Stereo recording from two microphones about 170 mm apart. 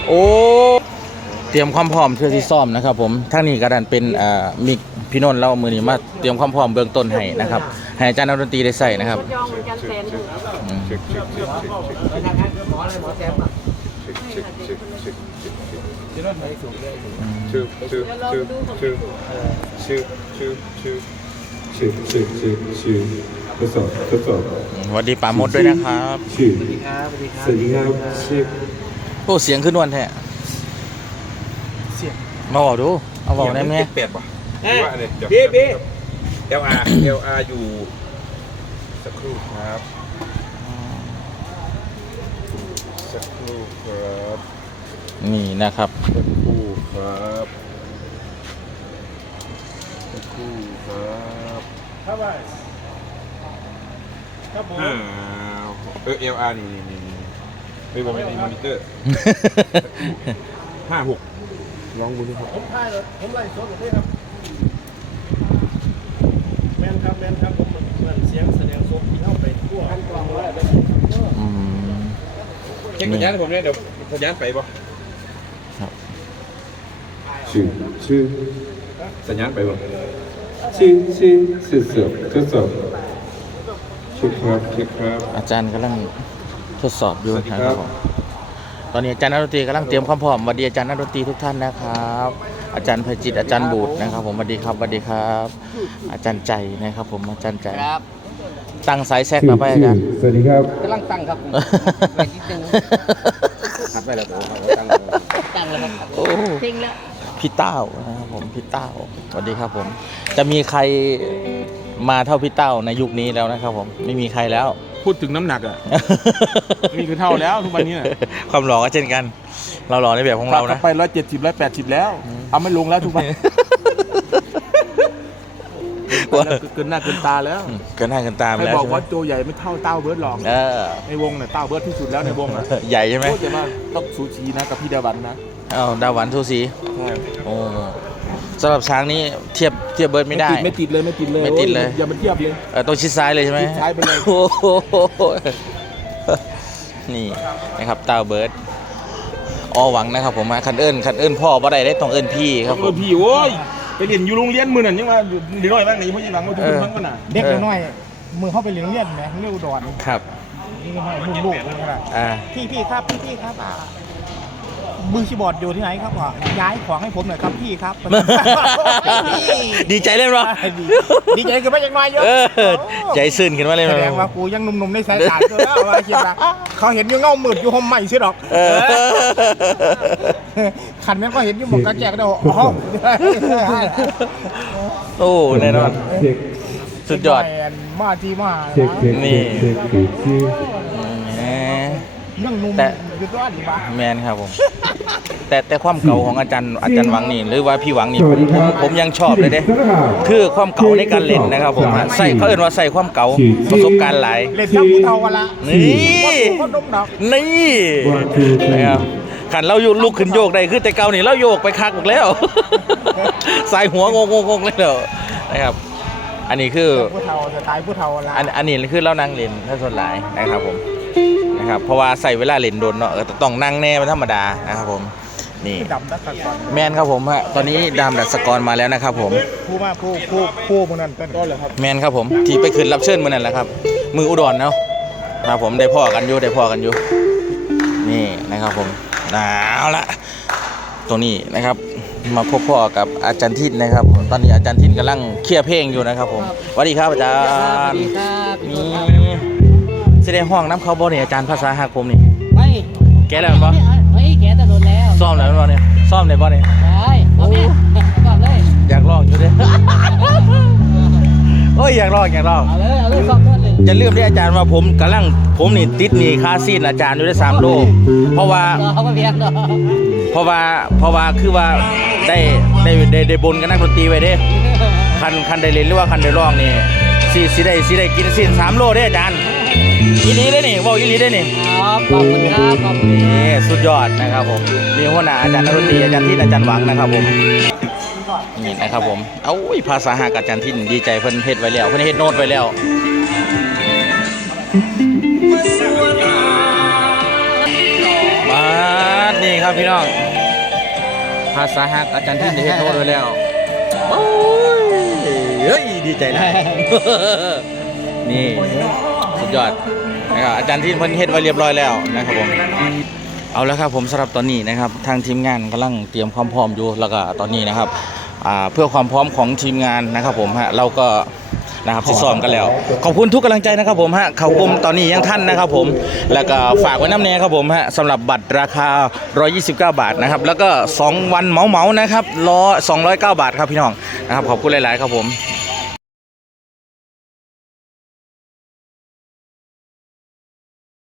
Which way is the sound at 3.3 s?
10° left (ahead or behind).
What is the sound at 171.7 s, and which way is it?
Speech, 15° right (ahead or behind).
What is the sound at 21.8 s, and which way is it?
Speech, 45° right (ahead or behind).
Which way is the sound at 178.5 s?
10° left (ahead or behind).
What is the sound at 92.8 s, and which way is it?
A man's voice, 10° left (ahead or behind).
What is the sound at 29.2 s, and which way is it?
Speech, 20° right (ahead or behind).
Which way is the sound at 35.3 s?
60° left (ahead or behind).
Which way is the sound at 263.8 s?
20° left (ahead or behind).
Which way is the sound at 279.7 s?
55° right (ahead or behind).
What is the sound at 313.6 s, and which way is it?
A man's voice, 5° left (ahead or behind).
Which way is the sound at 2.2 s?
30° left (ahead or behind).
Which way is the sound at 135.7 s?
10° left (ahead or behind).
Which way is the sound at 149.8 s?
20° right (ahead or behind).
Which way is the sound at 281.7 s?
10° right (ahead or behind).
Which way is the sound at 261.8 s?
15° left (ahead or behind).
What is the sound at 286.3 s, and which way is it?
Speech, 10° left (ahead or behind).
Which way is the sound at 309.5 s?
5° right (ahead or behind).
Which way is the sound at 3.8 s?
30° left (ahead or behind).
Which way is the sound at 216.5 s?
Centre (ahead or behind).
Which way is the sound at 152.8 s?
45° right (ahead or behind).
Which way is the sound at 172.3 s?
5° left (ahead or behind).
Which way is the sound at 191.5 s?
10° left (ahead or behind).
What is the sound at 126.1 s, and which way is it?
A man's voice, centre (ahead or behind).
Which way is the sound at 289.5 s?
5° right (ahead or behind).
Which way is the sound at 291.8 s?
Centre (ahead or behind).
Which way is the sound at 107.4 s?
10° left (ahead or behind).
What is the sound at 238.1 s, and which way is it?
Speech, 5° left (ahead or behind).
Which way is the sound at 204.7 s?
20° right (ahead or behind).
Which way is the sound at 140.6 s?
25° right (ahead or behind).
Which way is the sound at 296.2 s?
75° right (ahead or behind).